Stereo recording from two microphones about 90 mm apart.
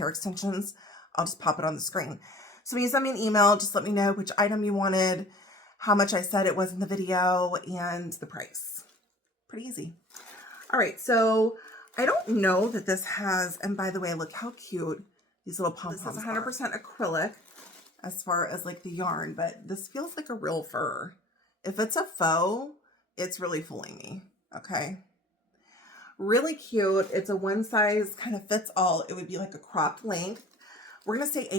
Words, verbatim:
hair extensions. I'll just pop it on the screen. So when you send me an email, just let me know which item you wanted, how much I said it was in the video, and the price. Pretty easy. All right, so I don't know that this has, and by the way, look how cute these little pom-poms are. This is one hundred percent acrylic as far as like the yarn, but this feels like a real fur. If it's a faux, it's really fooling me, okay? Really cute. It's a one size kind of fits all. It would be like a cropped length. We're gonna say eight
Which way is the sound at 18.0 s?
60° left (ahead or behind).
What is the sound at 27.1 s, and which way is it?
Speech, 40° left (ahead or behind).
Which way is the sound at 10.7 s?
35° left (ahead or behind).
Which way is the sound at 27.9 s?
65° left (ahead or behind).